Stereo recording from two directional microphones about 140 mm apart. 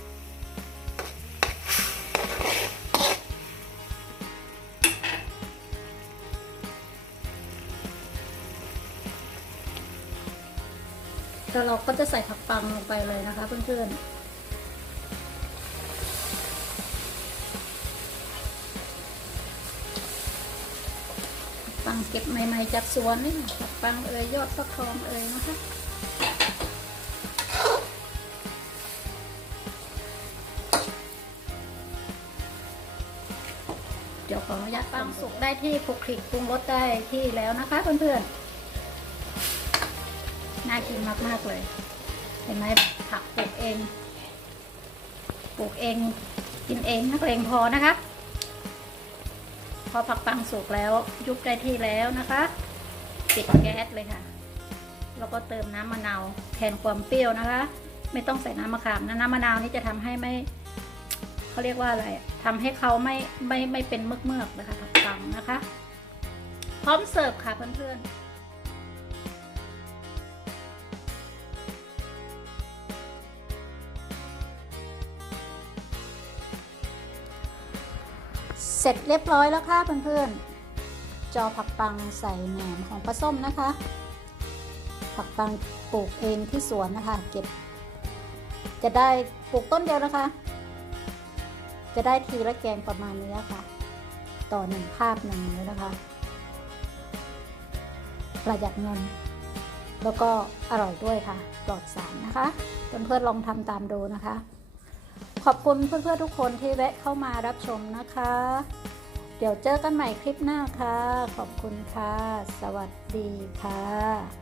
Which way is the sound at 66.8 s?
5° left (ahead or behind).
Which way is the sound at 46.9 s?
Centre (ahead or behind).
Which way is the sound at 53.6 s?
Centre (ahead or behind).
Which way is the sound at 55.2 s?
Centre (ahead or behind).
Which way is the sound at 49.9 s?
5° left (ahead or behind).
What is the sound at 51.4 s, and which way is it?
A woman's voice, centre (ahead or behind).